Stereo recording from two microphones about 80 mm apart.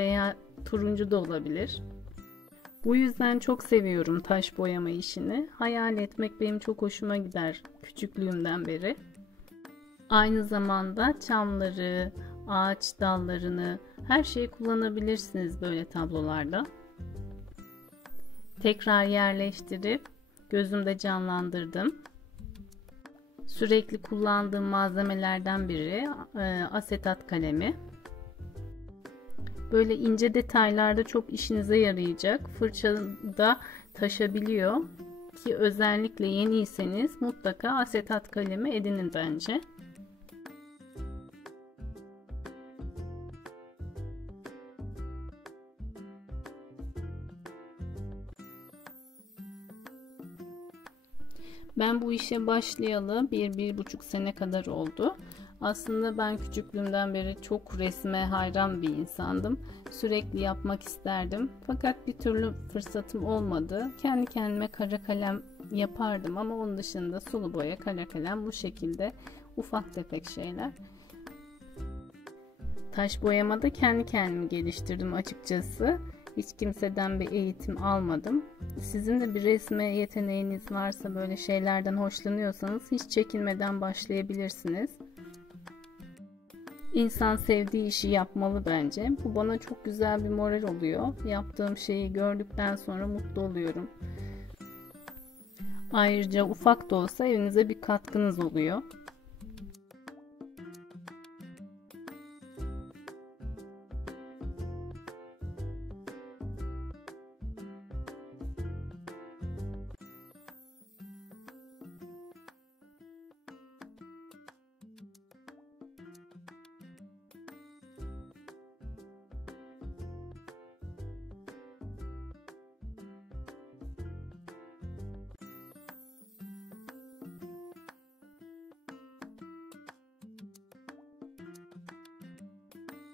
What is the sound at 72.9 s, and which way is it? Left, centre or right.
Speech, left.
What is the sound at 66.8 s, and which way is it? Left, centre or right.
Speech, left.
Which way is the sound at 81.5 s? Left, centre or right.
Left.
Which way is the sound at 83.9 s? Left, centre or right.
Left.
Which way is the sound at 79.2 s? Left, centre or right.
Left.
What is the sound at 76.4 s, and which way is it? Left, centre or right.
Speech, left.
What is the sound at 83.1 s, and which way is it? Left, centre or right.
Speech, left.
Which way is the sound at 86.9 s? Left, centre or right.
Left.